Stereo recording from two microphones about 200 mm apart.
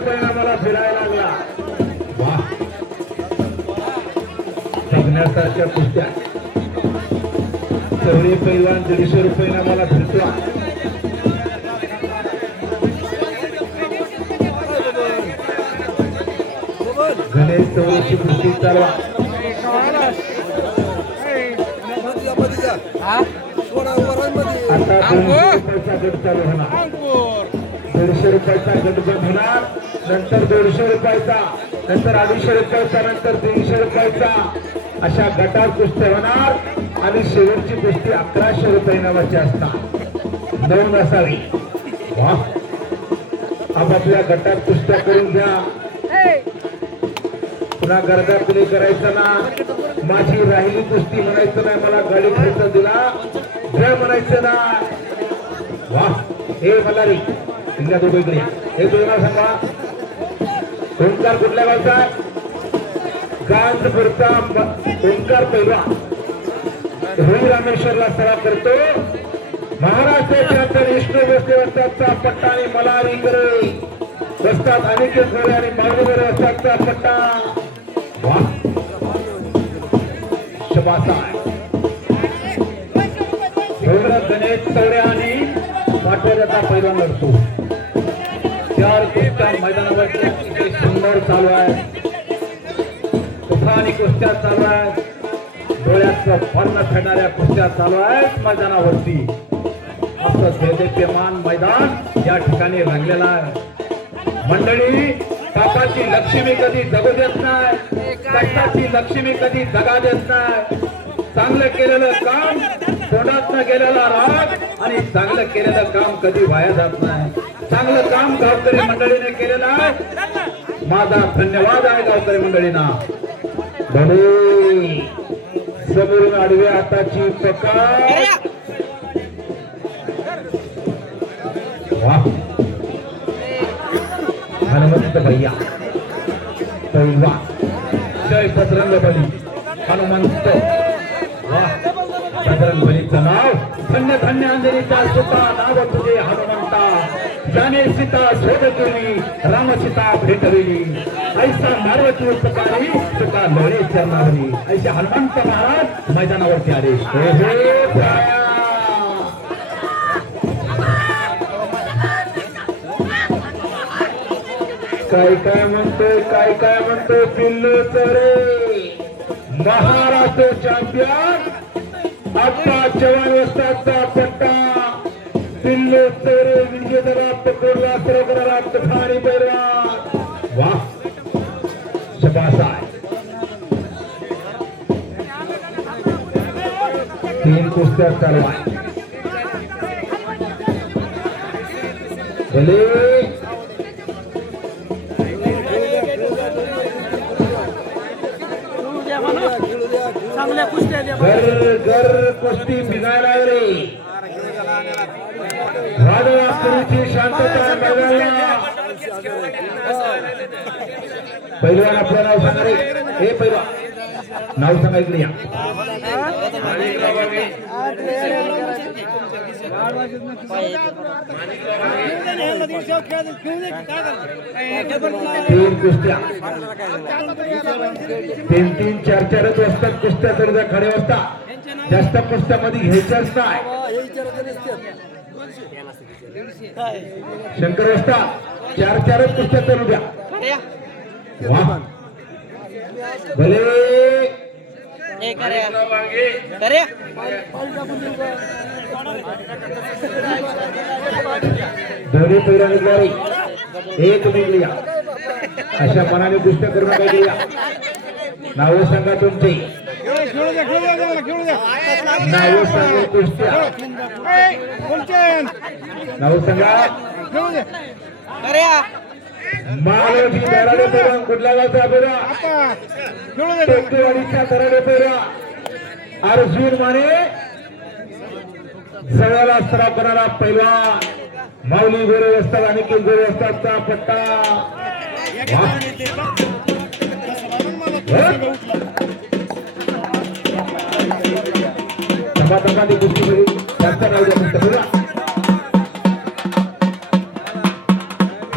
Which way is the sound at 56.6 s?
60° left (ahead or behind).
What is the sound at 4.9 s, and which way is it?
Speech, 55° left (ahead or behind).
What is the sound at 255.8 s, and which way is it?
A man's voice, 60° left (ahead or behind).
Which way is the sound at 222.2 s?
45° left (ahead or behind).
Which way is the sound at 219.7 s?
55° left (ahead or behind).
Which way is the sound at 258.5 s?
60° left (ahead or behind).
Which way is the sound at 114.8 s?
60° left (ahead or behind).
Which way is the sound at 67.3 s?
60° left (ahead or behind).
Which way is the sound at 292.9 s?
30° left (ahead or behind).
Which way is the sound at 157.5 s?
60° left (ahead or behind).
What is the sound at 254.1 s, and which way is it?
A man's voice, 60° left (ahead or behind).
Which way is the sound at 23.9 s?
30° left (ahead or behind).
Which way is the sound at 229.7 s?
60° left (ahead or behind).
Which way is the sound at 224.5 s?
50° left (ahead or behind).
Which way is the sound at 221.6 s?
60° left (ahead or behind).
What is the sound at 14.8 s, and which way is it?
Chatter, 60° left (ahead or behind).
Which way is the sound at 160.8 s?
5° left (ahead or behind).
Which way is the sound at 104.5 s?
60° left (ahead or behind).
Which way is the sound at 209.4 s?
60° left (ahead or behind).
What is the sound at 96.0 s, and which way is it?
Speech, 55° left (ahead or behind).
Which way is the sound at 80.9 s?
55° left (ahead or behind).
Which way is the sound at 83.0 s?
45° left (ahead or behind).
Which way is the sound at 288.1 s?
60° left (ahead or behind).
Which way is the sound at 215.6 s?
45° left (ahead or behind).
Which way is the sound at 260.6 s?
45° left (ahead or behind).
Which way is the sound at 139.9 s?
60° left (ahead or behind).